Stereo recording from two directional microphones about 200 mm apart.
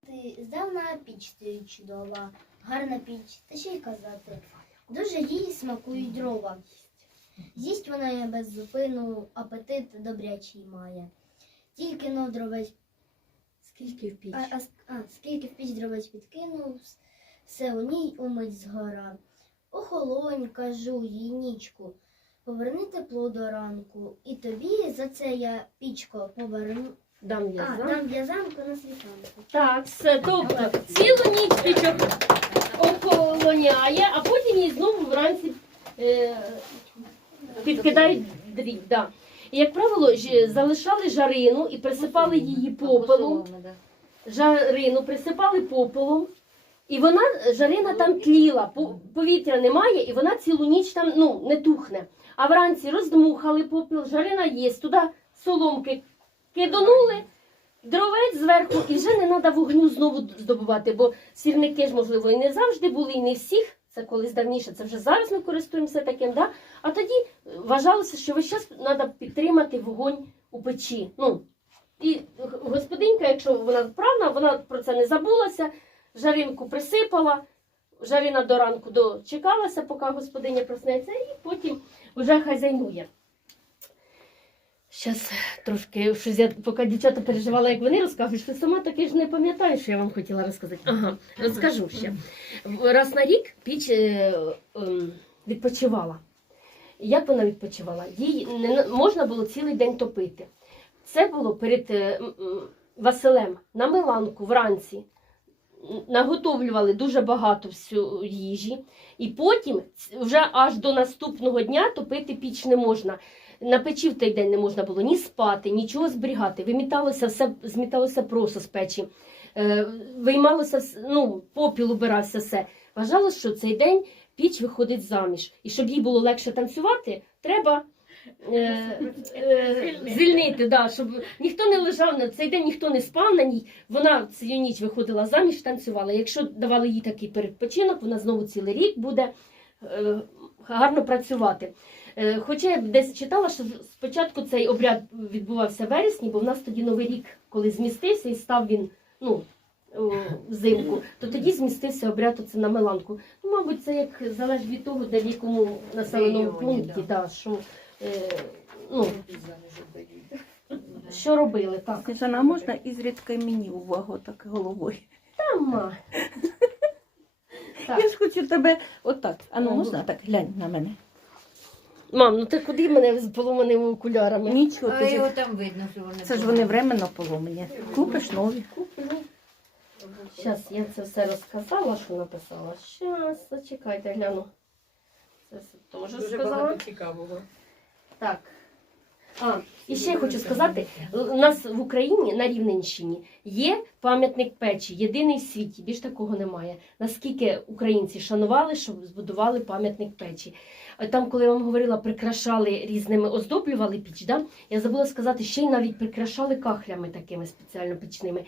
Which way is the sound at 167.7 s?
10° left (ahead or behind).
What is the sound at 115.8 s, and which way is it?
A woman's voice, 5° right (ahead or behind).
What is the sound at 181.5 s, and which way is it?
Speech, 40° left (ahead or behind).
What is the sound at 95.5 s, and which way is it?
A woman's voice, 15° left (ahead or behind).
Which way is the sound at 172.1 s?
Centre (ahead or behind).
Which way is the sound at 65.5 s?
15° left (ahead or behind).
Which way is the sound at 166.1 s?
10° left (ahead or behind).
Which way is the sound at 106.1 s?
5° left (ahead or behind).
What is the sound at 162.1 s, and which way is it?
Speech, 10° left (ahead or behind).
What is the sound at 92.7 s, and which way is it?
A woman's voice, 50° left (ahead or behind).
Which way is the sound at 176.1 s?
15° left (ahead or behind).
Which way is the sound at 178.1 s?
10° left (ahead or behind).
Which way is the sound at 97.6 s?
10° left (ahead or behind).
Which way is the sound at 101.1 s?
10° left (ahead or behind).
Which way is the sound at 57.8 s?
10° left (ahead or behind).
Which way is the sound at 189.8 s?
10° left (ahead or behind).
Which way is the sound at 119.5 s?
15° right (ahead or behind).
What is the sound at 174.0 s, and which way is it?
Speech, 15° left (ahead or behind).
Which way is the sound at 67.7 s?
10° left (ahead or behind).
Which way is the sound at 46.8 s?
10° left (ahead or behind).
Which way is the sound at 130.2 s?
45° left (ahead or behind).